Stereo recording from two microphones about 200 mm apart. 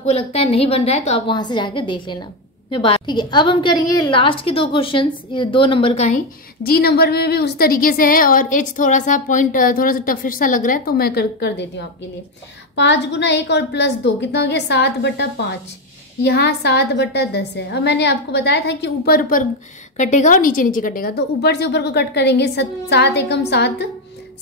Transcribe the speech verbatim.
आपको लगता है नहीं बन रहा है तो आप वहां से जाके देख लेना मैं बात। ठीक है, अब हम करेंगे लास्ट के दो क्वेश्चंस, दो नंबर का ही। जी नंबर में भी उस तरीके से है और एच थोड़ा सा पॉइंट थोड़ा सा टफिश सा लग रहा है तो मैं कर, कर देती हूँ आपके लिए। पांच गुना एक और प्लस दो कितना हो गया, सात बट्टा पांच। यहाँ सात बट्टा दस है और मैंने आपको बताया था कि ऊपर ऊपर कटेगा और नीचे नीचे कटेगा, तो ऊपर से ऊपर को कट करेंगे। सात एकम सात,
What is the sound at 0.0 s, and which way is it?
A woman's voice, 30° left (ahead or behind).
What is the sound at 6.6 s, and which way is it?
A woman's voice, 50° left (ahead or behind).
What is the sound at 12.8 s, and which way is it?
A woman's voice, 60° left (ahead or behind).